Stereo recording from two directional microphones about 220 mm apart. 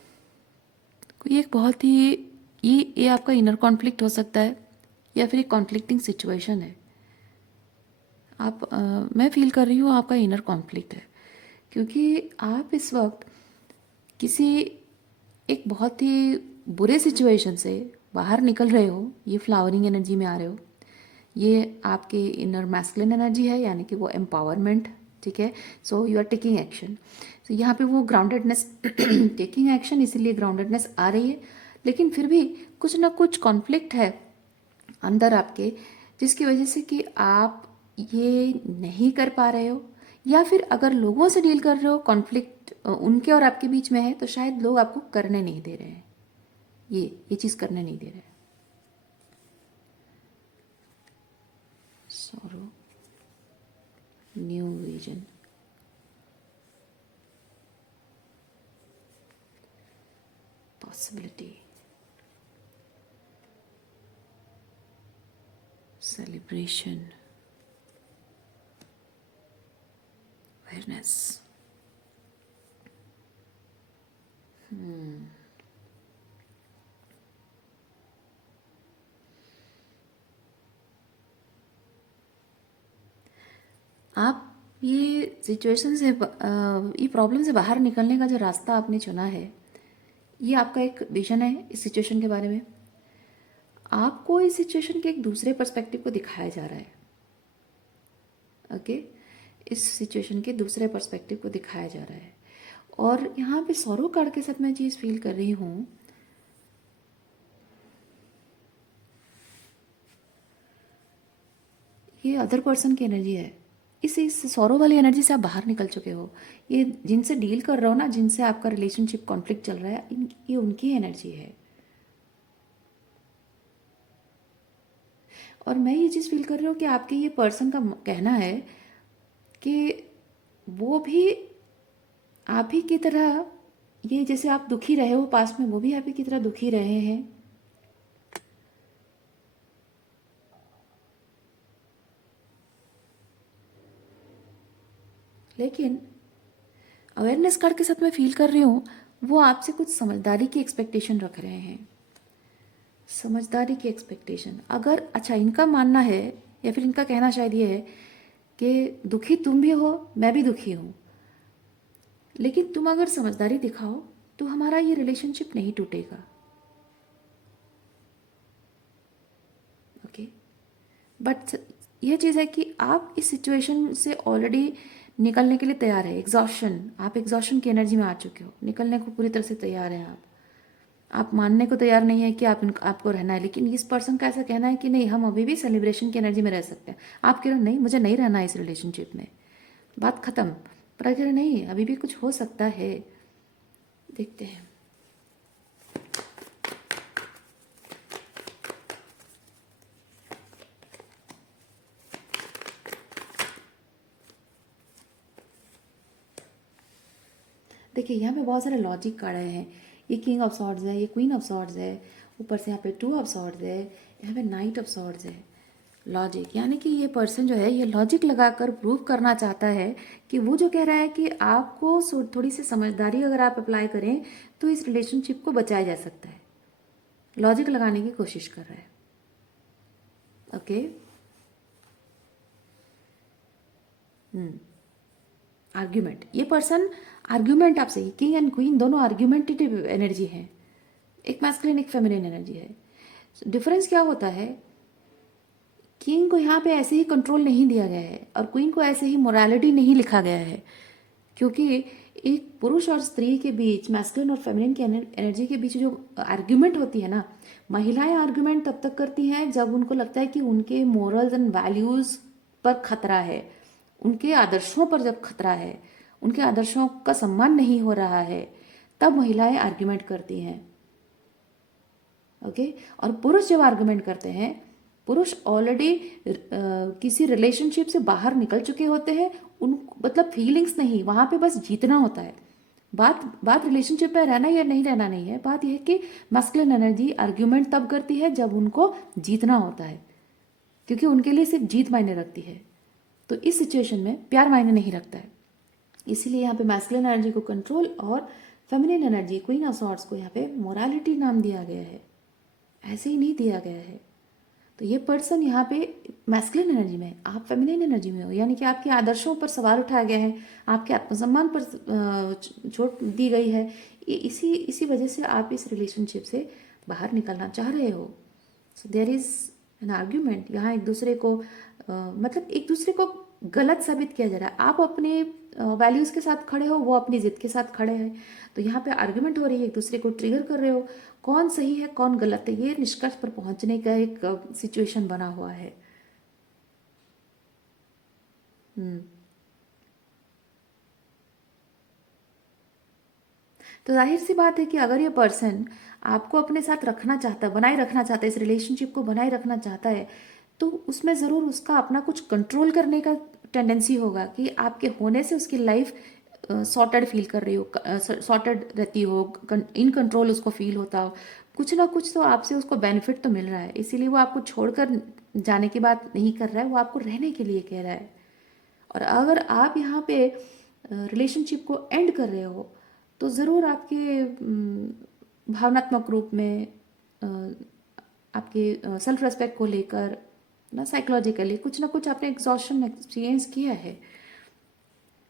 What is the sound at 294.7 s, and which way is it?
A woman's voice, 40° right (ahead or behind).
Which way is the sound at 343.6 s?
40° right (ahead or behind).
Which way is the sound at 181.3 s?
45° right (ahead or behind).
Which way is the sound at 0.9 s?
50° right (ahead or behind).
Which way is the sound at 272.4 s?
35° right (ahead or behind).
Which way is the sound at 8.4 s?
50° right (ahead or behind).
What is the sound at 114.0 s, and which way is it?
A woman's voice, 35° right (ahead or behind).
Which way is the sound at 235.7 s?
45° right (ahead or behind).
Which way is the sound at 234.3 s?
50° right (ahead or behind).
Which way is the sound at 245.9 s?
40° right (ahead or behind).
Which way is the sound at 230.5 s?
45° right (ahead or behind).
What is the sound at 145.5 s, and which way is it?
A woman's voice, 45° right (ahead or behind).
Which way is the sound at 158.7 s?
45° right (ahead or behind).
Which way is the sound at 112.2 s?
40° right (ahead or behind).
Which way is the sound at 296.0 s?
35° right (ahead or behind).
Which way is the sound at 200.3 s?
10° right (ahead or behind).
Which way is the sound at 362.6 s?
40° right (ahead or behind).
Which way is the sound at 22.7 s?
45° right (ahead or behind).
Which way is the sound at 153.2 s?
40° right (ahead or behind).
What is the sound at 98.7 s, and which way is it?
Speech, 40° right (ahead or behind).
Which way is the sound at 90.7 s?
40° right (ahead or behind).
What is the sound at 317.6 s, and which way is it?
A woman's voice, 40° right (ahead or behind).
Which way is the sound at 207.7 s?
30° right (ahead or behind).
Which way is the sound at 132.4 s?
40° right (ahead or behind).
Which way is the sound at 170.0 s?
40° right (ahead or behind).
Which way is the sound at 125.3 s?
35° right (ahead or behind).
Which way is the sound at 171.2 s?
45° right (ahead or behind).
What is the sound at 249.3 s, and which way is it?
A woman's voice, 45° right (ahead or behind).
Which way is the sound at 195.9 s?
15° right (ahead or behind).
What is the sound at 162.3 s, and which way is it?
A woman's voice, 40° right (ahead or behind).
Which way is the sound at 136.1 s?
35° right (ahead or behind).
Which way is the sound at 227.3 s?
40° right (ahead or behind).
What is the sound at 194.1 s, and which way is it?
Speech, 40° right (ahead or behind).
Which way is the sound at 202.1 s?
15° right (ahead or behind).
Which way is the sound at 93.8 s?
45° right (ahead or behind).